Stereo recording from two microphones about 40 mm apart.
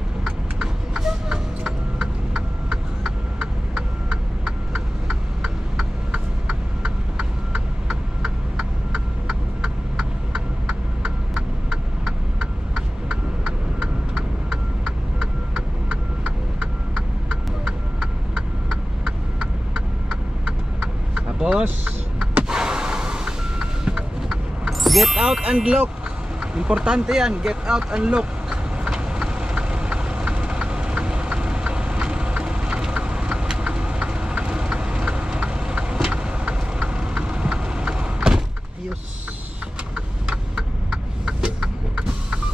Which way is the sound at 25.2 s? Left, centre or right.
Right.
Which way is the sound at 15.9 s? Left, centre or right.
Right.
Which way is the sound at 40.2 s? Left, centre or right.
Centre.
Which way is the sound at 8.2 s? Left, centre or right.
Centre.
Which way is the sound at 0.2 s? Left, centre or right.
Centre.